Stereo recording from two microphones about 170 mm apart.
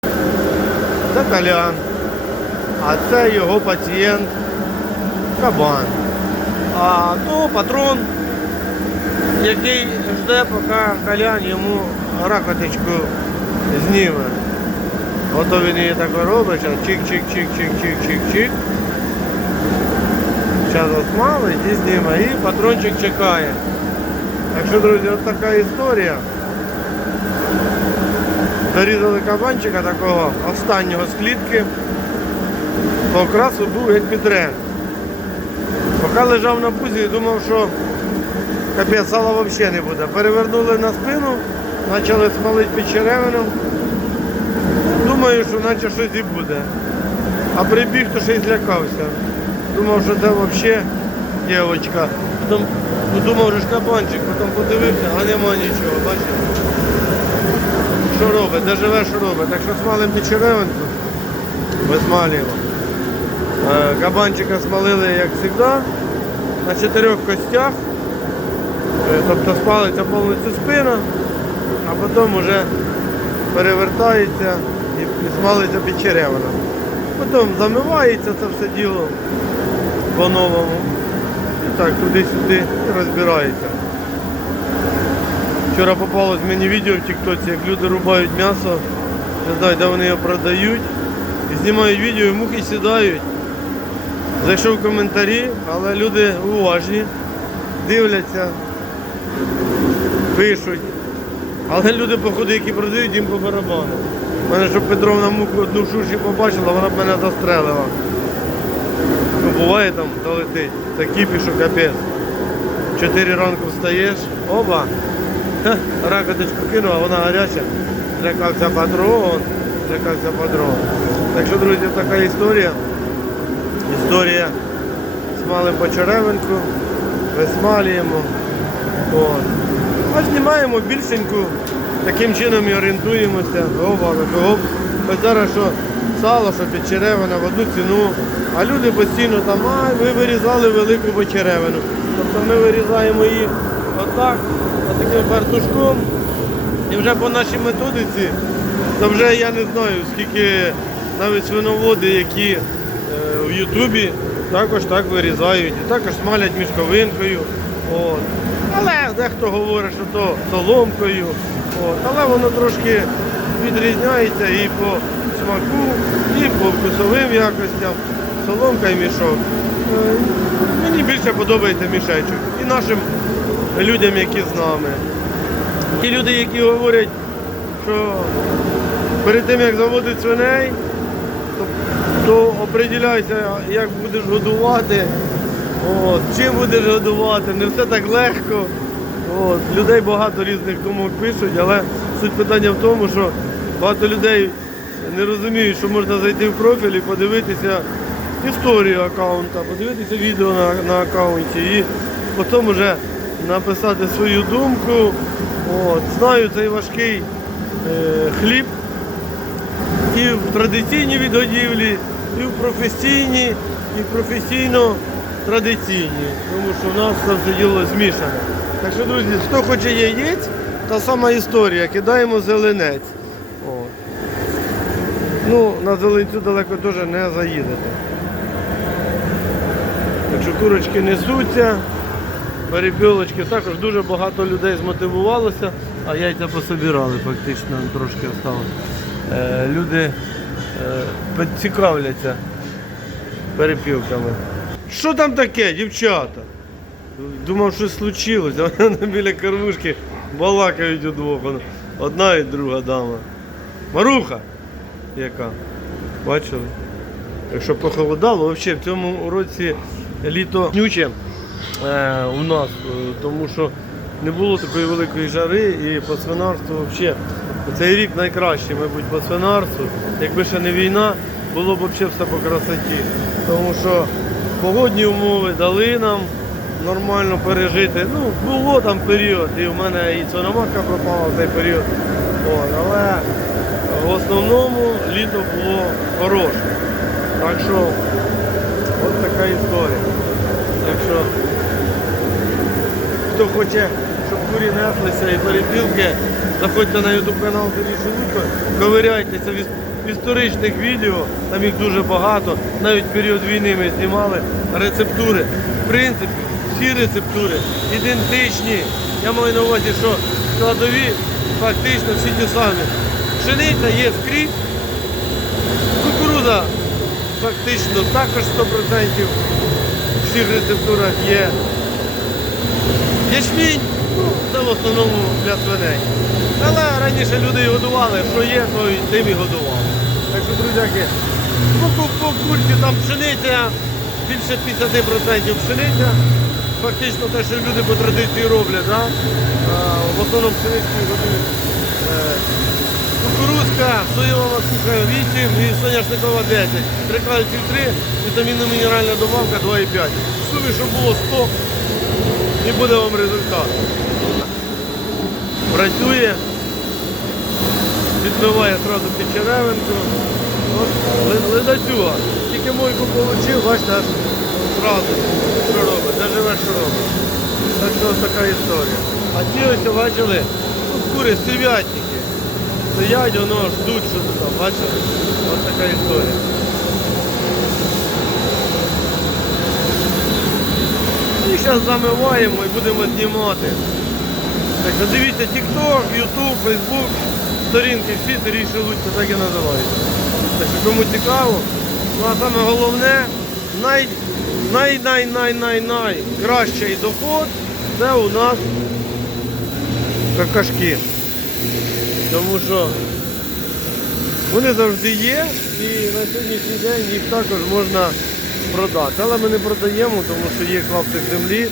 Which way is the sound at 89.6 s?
10° right (ahead or behind).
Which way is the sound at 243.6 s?
10° right (ahead or behind).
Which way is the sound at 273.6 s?
25° right (ahead or behind).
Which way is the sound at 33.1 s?
10° right (ahead or behind).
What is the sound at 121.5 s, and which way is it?
Speech, 10° right (ahead or behind).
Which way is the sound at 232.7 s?
5° right (ahead or behind).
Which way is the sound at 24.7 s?
10° right (ahead or behind).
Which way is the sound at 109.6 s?
10° right (ahead or behind).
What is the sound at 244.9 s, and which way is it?
Speech, centre (ahead or behind).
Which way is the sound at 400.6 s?
Centre (ahead or behind).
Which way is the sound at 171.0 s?
5° right (ahead or behind).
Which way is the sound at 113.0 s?
10° right (ahead or behind).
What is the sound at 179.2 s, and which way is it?
Speech, 5° right (ahead or behind).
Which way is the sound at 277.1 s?
15° right (ahead or behind).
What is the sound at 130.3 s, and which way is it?
Speech, 10° right (ahead or behind).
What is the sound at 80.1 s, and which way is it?
Speech, 20° right (ahead or behind).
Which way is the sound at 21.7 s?
15° right (ahead or behind).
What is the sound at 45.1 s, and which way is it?
Speech, 10° right (ahead or behind).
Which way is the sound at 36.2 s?
10° right (ahead or behind).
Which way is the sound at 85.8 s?
10° right (ahead or behind).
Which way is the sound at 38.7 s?
15° right (ahead or behind).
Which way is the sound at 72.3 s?
10° right (ahead or behind).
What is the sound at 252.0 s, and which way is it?
Speech, 5° right (ahead or behind).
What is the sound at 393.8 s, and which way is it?
Speech, 20° right (ahead or behind).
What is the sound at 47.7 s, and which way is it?
Speech, 10° right (ahead or behind).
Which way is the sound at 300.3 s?
5° right (ahead or behind).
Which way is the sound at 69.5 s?
10° right (ahead or behind).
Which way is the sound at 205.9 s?
10° right (ahead or behind).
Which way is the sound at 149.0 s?
Centre (ahead or behind).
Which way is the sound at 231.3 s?
15° right (ahead or behind).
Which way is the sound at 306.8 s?
Centre (ahead or behind).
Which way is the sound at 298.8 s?
5° right (ahead or behind).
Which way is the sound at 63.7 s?
10° right (ahead or behind).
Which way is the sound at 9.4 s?
10° right (ahead or behind).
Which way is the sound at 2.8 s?
5° right (ahead or behind).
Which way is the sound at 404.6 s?
20° right (ahead or behind).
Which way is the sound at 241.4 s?
10° right (ahead or behind).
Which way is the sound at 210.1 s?
15° right (ahead or behind).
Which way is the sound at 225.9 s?
10° left (ahead or behind).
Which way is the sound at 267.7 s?
15° right (ahead or behind).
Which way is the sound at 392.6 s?
5° right (ahead or behind).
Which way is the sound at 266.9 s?
35° right (ahead or behind).